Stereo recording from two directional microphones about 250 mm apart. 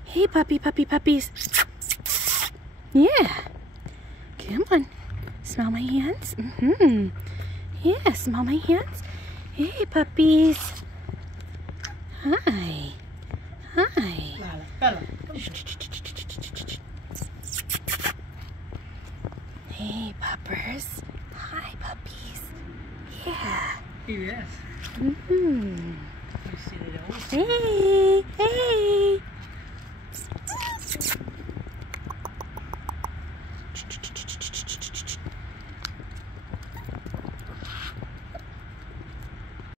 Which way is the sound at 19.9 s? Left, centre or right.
Right.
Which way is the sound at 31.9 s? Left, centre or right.
Centre.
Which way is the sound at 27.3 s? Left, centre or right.
Centre.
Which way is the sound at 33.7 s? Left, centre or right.
Right.